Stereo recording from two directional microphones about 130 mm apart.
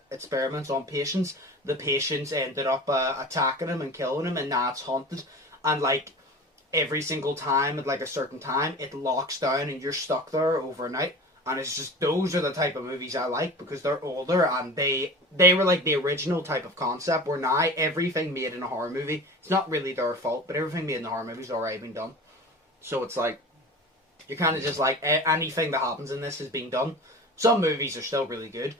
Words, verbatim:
experiments on patients, the patients ended up uh, attacking him and killing him, and that's haunted. And like every single time at like a certain time, it locks down and you're stuck there overnight. And it's just, those are the type of movies I like, because they're older and they they were like the original type of concept, where now everything made in a horror movie, it's not really their fault, but everything made in the horror movie has already been done. So it's like, you're kind of just like, anything that happens in this has been done. Some movies are still really good,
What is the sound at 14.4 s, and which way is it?
Speech, 25° right (ahead or behind).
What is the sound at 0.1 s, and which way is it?
Speech, 25° right (ahead or behind).